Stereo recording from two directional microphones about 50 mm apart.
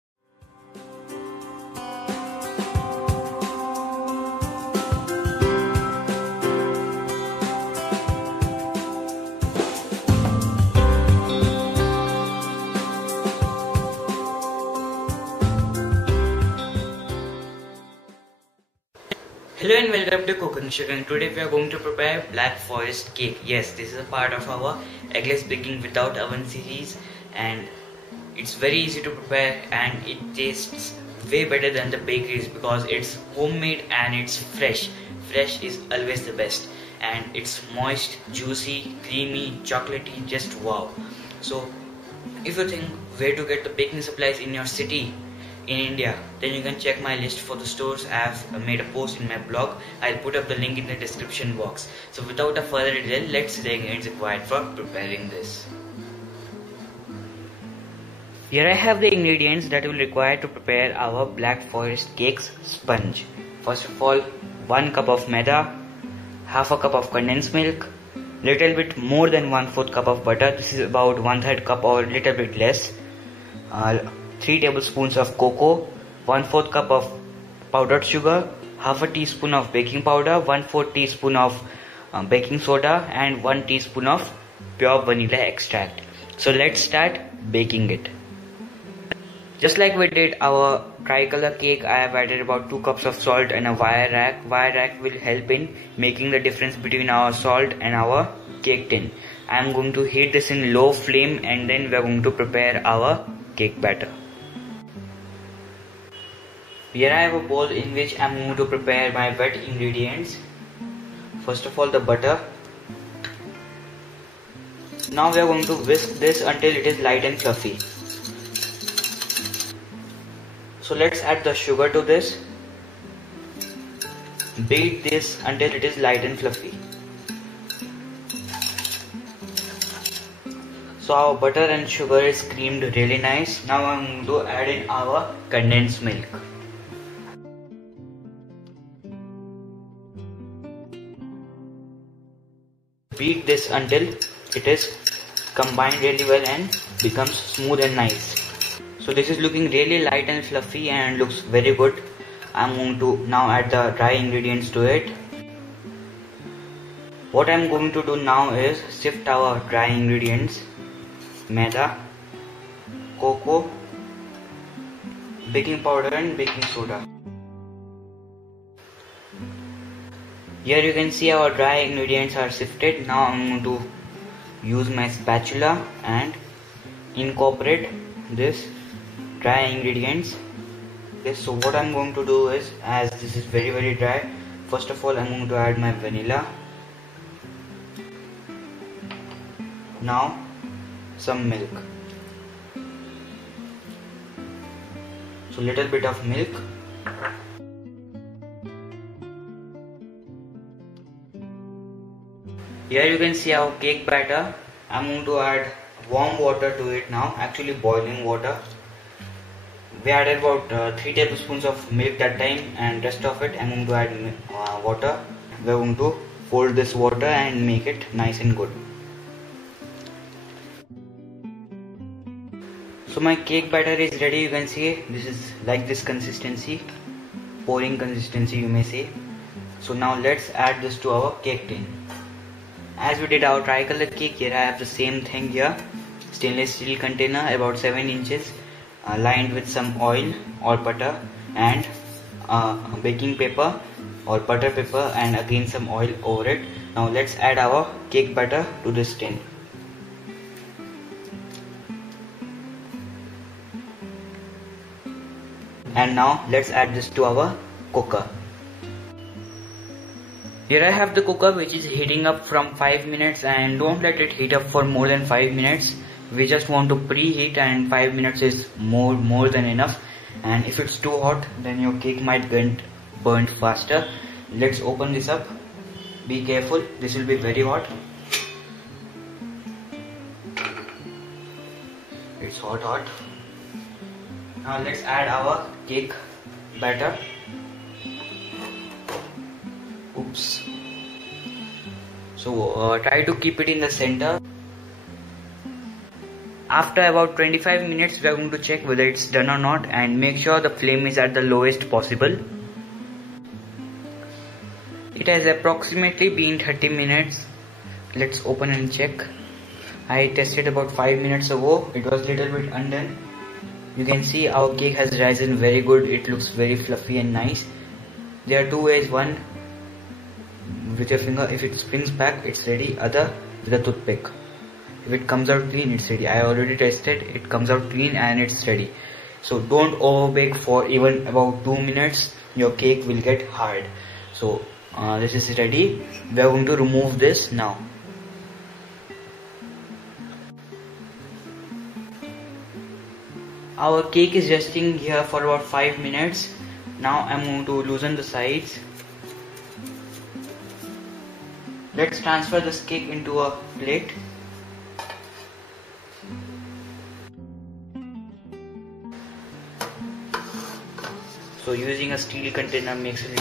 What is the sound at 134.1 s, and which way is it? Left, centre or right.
A man's voice, centre.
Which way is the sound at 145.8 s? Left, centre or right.
Left.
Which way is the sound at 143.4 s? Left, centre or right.
Left.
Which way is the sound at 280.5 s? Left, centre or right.
Right.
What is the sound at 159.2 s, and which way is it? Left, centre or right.
Speech, left.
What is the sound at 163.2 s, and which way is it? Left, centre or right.
Speech, left.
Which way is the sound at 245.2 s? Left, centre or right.
Centre.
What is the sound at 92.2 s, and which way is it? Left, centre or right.
Speech, right.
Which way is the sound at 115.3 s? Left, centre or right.
Centre.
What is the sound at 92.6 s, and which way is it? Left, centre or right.
Speech, right.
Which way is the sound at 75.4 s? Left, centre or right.
Right.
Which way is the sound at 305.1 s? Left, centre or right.
Right.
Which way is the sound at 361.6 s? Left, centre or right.
Centre.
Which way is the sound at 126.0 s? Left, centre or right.
Left.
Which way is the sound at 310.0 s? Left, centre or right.
Right.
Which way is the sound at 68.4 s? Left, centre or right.
Right.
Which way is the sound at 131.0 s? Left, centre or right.
Left.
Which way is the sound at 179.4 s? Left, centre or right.
Left.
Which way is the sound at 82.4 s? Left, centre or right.
Right.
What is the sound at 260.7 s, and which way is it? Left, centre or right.
A man's voice, right.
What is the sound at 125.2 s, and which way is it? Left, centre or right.
Speech, left.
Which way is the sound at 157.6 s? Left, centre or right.
Centre.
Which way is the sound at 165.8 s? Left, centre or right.
Centre.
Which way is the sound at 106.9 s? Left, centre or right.
Left.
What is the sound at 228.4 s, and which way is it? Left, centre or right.
Speech, left.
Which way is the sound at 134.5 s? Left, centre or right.
Centre.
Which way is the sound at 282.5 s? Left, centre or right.
Right.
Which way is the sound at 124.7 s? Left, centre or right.
Centre.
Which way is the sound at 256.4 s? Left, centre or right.
Centre.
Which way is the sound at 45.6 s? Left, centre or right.
Centre.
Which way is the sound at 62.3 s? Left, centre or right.
Right.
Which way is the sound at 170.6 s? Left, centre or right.
Left.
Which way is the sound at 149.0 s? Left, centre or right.
Left.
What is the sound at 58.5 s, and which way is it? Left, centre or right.
Speech, right.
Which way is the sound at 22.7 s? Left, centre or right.
Centre.